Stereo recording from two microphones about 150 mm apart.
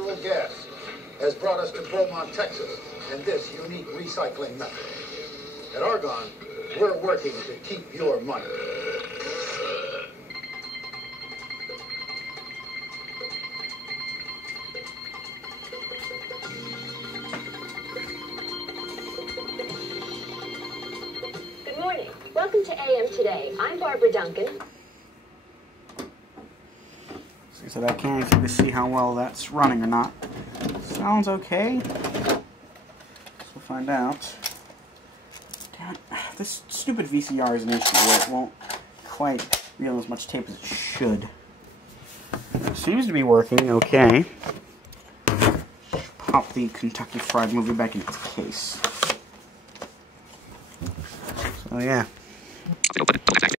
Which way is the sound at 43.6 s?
5° right (ahead or behind).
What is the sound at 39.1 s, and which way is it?
Cap gun, 20° left (ahead or behind).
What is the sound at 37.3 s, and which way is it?
Speech, 35° left (ahead or behind).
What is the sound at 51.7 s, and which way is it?
Speech, 10° right (ahead or behind).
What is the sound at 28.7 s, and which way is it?
A woman's voice, 20° right (ahead or behind).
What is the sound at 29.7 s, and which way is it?
Speech, 20° left (ahead or behind).